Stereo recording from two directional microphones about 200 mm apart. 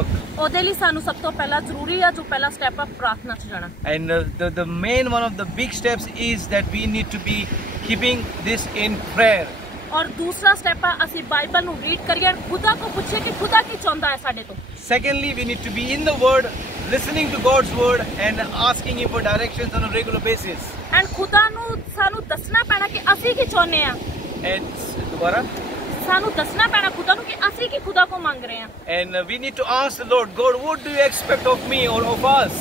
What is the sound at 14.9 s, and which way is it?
Speech, 5° right (ahead or behind).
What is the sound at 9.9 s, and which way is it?
Speech, 15° left (ahead or behind).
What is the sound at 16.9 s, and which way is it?
Speech, 5° right (ahead or behind).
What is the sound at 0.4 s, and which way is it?
Speech, 15° left (ahead or behind).